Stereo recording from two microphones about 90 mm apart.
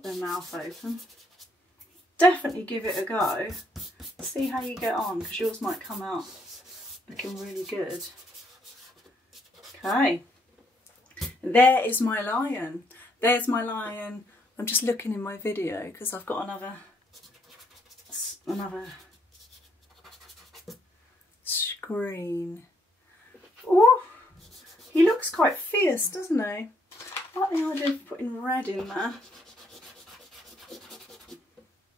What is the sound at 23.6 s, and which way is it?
Cat, 35° left (ahead or behind).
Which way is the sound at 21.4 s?
20° left (ahead or behind).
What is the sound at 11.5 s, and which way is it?
Speech, 20° left (ahead or behind).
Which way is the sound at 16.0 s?
20° left (ahead or behind).